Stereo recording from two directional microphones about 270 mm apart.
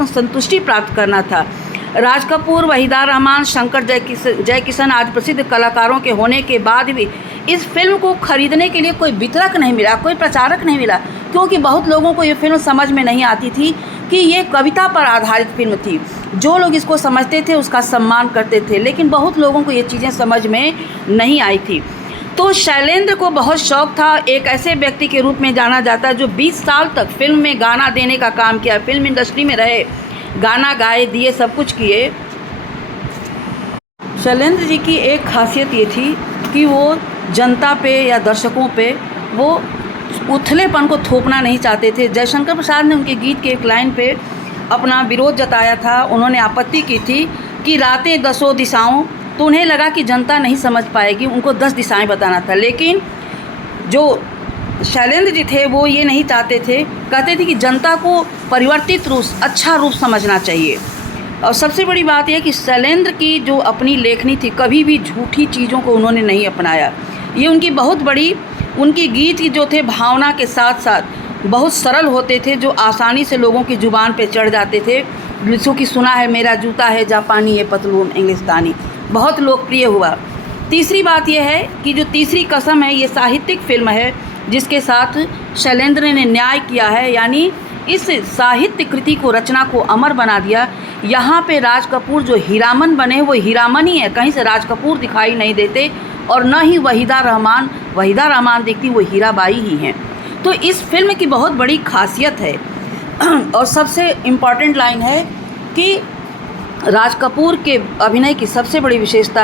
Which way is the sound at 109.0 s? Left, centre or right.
Centre.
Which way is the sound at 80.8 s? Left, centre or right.
Centre.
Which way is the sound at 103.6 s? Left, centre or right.
Centre.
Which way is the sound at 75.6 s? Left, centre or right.
Centre.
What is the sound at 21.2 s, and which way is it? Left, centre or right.
A woman's voice, centre.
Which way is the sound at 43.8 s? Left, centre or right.
Centre.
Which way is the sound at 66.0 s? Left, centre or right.
Centre.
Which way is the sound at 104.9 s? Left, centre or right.
Centre.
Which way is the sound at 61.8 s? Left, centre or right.
Centre.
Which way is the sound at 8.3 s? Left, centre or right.
Centre.